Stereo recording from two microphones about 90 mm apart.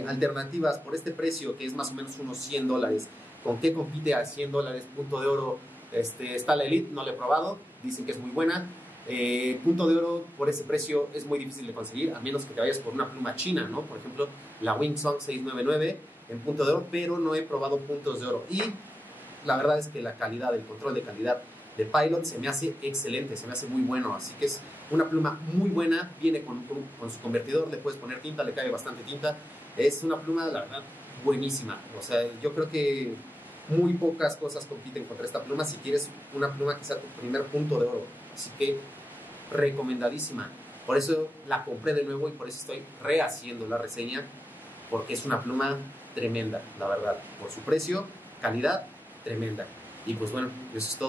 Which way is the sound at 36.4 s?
10° right (ahead or behind).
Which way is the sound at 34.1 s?
Centre (ahead or behind).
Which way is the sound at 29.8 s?
10° right (ahead or behind).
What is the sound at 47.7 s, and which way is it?
Speech, 5° left (ahead or behind).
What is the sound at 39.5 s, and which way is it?
Speech, 15° right (ahead or behind).